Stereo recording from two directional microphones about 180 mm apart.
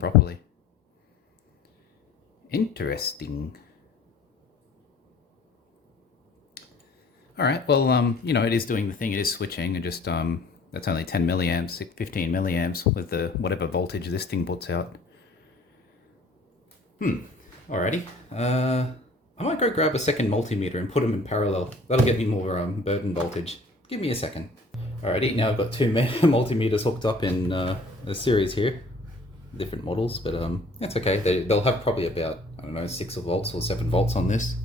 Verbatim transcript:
properly. Interesting. All right, well, um, you know, it is doing the thing, it is switching, and just, um, that's only ten milliamps, fifteen milliamps with the whatever voltage this thing puts out. Hmm, alrighty. Uh, I might go grab a second multimeter and put them in parallel. That'll get me more um, burden voltage. Give me a second. Alrighty, now I've got two multimeters hooked up in uh, a series here. Different models, but um, that's okay. They, they'll have probably about, I don't know, six volts or seven volts on this.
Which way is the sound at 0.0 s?
60° left (ahead or behind).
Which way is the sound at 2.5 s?
60° left (ahead or behind).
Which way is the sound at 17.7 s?
45° left (ahead or behind).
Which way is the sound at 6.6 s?
60° left (ahead or behind).